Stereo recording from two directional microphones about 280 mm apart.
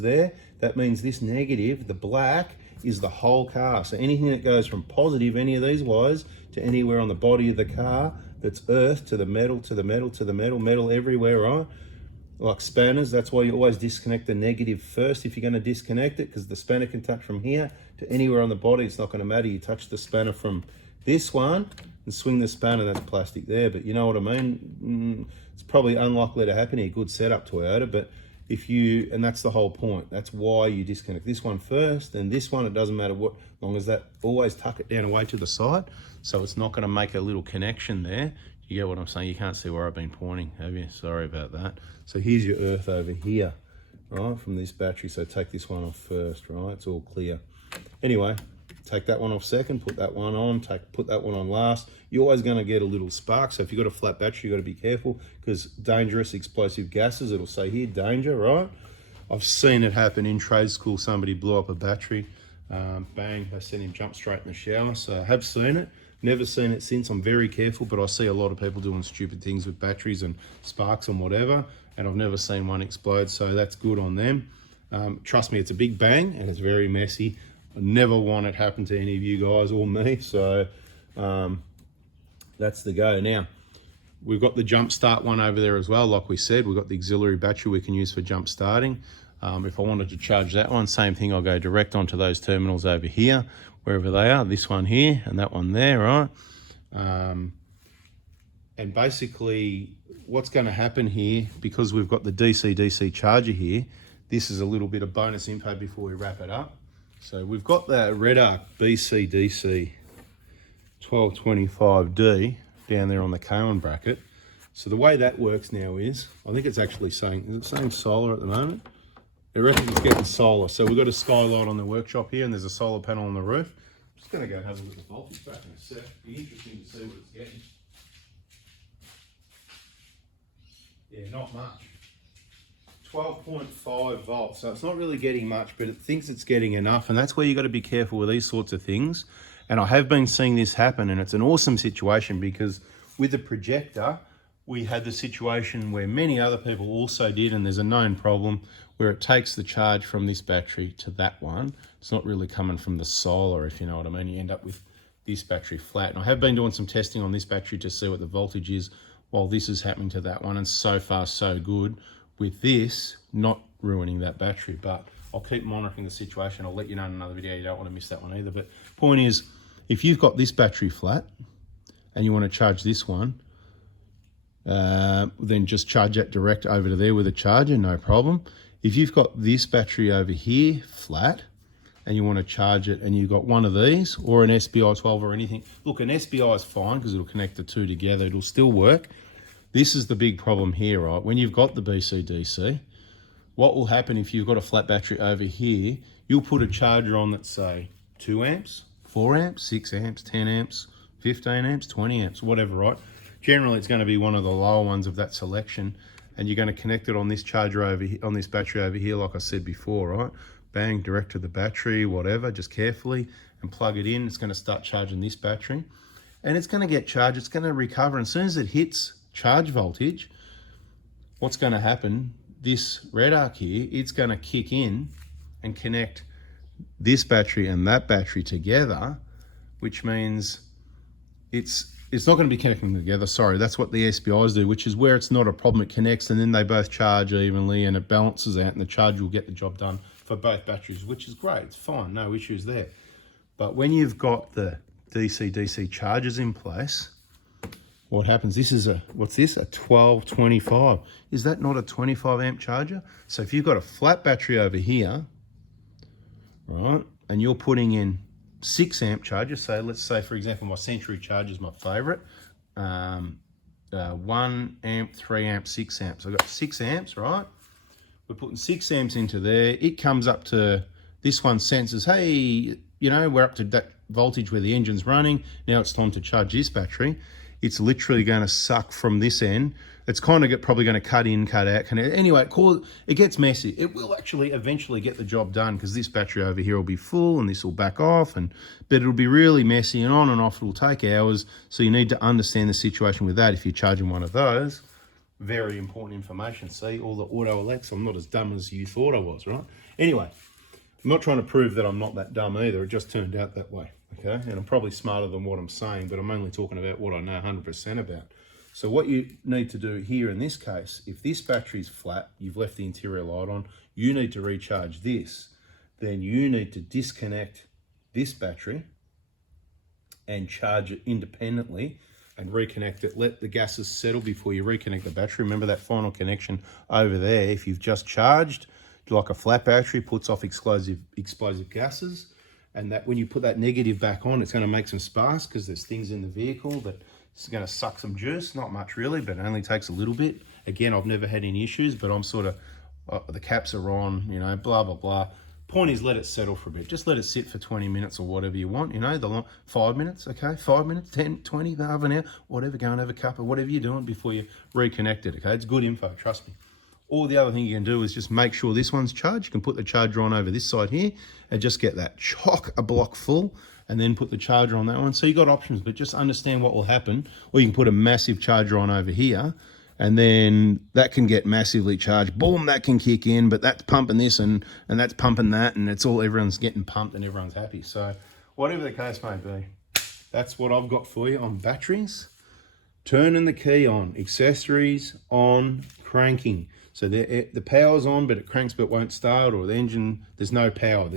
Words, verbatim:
there. That means this negative, the black, is the whole car. So anything that goes from positive, any of these wires, to anywhere on the body of the car, that's earth to the metal, to the metal, to the metal, metal everywhere, right? Like spanners, that's why you always disconnect the negative first if you're going to disconnect it, because the spanner can touch from here to anywhere on the body. It's not going to matter. You touch the spanner from this one and swing the spanner, that's plastic there. But you know what I mean? It's probably unlikely to happen here. Good setup, Toyota, but if you, and that's the whole point. That's why you disconnect this one first, and this one, it doesn't matter what, as long as that, always tuck it down away to the side, so it's not going to make a little connection there. You get what I'm saying? You can't see where I've been pointing, have you? Sorry about that. So here's your earth over here, right, from this battery. So take this one off first, right? It's all clear. Anyway, take that one off second, put that one on, take put that one on last. You're always going to get a little spark. So if you've got a flat battery, you've got to be careful, because dangerous explosive gases, it'll say here, danger, right? I've seen it happen in trade school. Somebody blew up a battery. Um, bang, they sent him jump straight in the shower. So I have seen it. Never seen it since. I'm very careful, but I see a lot of people doing stupid things with batteries and sparks and whatever, and I've never seen one explode, so that's good on them. Um, trust me, it's a big bang and it's very messy. I never want it happen to any of you guys or me, so um, that's the go. Now, we've got the jump start one over there as well. Like we said, we've got the auxiliary battery we can use for jump starting. Um, if I wanted to charge that one, same thing, I'll go direct onto those terminals over here, wherever they are, this one here and that one there, right? Um, and basically what's going to happen here, because we've got the D C D C charger here, this is a little bit of bonus info before we wrap it up. So we've got that Redarc B C D C twelve twenty-five D down there on the Cohen bracket. So the way that works now is, I think it's actually saying, is it saying solar at the moment? It reckons it's getting solar. So we've got a skylight on the workshop here, and there's a solar panel on the roof. I'm just going to go and have a look at the voltage back in a sec. It'll be interesting to see what it's getting. Yeah, not much. twelve point five volts. So it's not really getting much, but it thinks it's getting enough. And that's where you've got to be careful with these sorts of things. And I have been seeing this happen, and it's an awesome situation, because with the projector, we had the situation where many other people also did, and there's a known problem where it takes the charge from this battery to that one. It's not really coming from the solar, if you know what I mean. You end up with this battery flat. And I have been doing some testing on this battery to see what the voltage is while this is happening to that one, and so far so good with this not ruining that battery. But I'll keep monitoring the situation. I'll let you know in another video. You don't want to miss that one either. But point is, if you've got this battery flat and you want to charge this one, uh, then just charge that direct over to there with a charger, no problem. If you've got this battery over here flat and you want to charge it, and you've got one of these or an S B I twelve or anything, look, an S B I is fine because it'll connect the two together, it'll still work. This is the big problem here, right? When you've got the B C D C, what will happen if you've got a flat battery over here, you'll put a charger on that's say two amps four amps, six amps, ten amps, fifteen amps, twenty amps, whatever, right? Generally, it's going to be one of the lower ones of that selection, and you're going to connect it on this charger over here, on this battery over here, like I said before, right? Bang, direct to the battery, whatever, just carefully, and plug it in. It's going to start charging this battery, and it's going to get charged. It's going to recover, and as soon as it hits charge voltage, what's going to happen? This red arc here, it's going to kick in and connect this battery and that battery together, which means it's it's not going to be connecting them together. Sorry, that's what the S P Is do, which is where it's not a problem. It connects and then they both charge evenly and it balances out, and the charger will get the job done for both batteries, which is great. It's fine, no issues there. But when you've got the D C D C chargers in place, what happens? This is a, what's this? A twelve twenty-five. Is that not a twenty-five amp charger? So if you've got a flat battery over here, right, and you're putting in six amp charger, so let's say, for example, my Century charger is my favorite, um, uh, one amp, three amp, six amps. I've got six amps, right? We're putting six amps into there. It comes up to, this one senses, hey, you know, we're up to that voltage where the engine's running. Now it's time to charge this battery. It's literally going to suck from this end. It's kind of get, probably going to cut in, cut out. Anyway, it, cause, it gets messy. It will actually eventually get the job done because this battery over here will be full and this will back off, and but it'll be really messy and on and off. It'll take hours. So you need to understand the situation with that if you're charging one of those. Very important information. See, all the auto elects, I'm not as dumb as you thought I was, right? Anyway, I'm not trying to prove that I'm not that dumb either. It just turned out that way, okay? And I'm probably smarter than what I'm saying, but I'm only talking about what I know one hundred percent about. So what you need to do here in this case, if this battery's flat, you've left the interior light on, you need to recharge this. Then you need to disconnect this battery and charge it independently and reconnect it. Let the gases settle before you reconnect the battery. Remember that final connection over there. If you've just charged, like a flat battery, puts off explosive explosive gases, and that when you put that negative back on, it's going to make some sparks because there's things in the vehicle that it's going to suck some juice. Not much really, but it only takes a little bit. Again, I've never had any issues, but I'm sort of, uh, the caps are on, you know, blah, blah, blah. Point is, let it settle for a bit. Just let it sit for twenty minutes or whatever you want, you know, the long, five minutes, okay? Five minutes, ten, twenty, half an hour, whatever, go and have a cup or whatever you're doing before you reconnect it, okay? It's good info, trust me. Or the other thing you can do is just make sure this one's charged. You can put the charger on over this side here and just get that chock a block full and then put the charger on that one. So you've got options, but just understand what will happen. Or you can put a massive charger on over here and then that can get massively charged. Boom, that can kick in, but that's pumping this and, and that's pumping that, and it's all, everyone's getting pumped and everyone's happy. So whatever the case may be, that's what I've got for you on batteries. Turning the key on, accessories on, cranking. So the, the power's on, but it cranks but won't start, or the engine, there's no power.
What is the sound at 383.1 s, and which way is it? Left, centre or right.
Speech, right.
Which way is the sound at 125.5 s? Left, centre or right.
Centre.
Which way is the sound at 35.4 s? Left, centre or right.
Centre.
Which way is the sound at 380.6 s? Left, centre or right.
Right.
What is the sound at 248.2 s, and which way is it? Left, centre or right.
Speech, left.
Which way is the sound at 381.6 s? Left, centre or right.
Centre.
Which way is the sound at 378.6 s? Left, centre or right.
Centre.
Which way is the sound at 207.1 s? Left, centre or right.
Centre.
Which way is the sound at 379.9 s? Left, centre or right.
Right.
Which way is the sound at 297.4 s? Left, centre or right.
Right.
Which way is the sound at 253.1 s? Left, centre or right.
Centre.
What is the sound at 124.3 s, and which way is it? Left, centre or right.
Speech, right.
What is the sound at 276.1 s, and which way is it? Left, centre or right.
Speech, centre.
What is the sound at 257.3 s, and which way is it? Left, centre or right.
Speech, centre.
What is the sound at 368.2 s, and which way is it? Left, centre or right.
Speech, centre.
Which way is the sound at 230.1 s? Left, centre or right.
Centre.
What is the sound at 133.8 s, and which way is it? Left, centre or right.
Speech, right.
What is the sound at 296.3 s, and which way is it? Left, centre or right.
Speech, centre.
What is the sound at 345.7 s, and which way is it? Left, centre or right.
Speech, left.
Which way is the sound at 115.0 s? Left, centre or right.
Right.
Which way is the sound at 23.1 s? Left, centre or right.
Right.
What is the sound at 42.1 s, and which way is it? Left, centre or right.
Speech, right.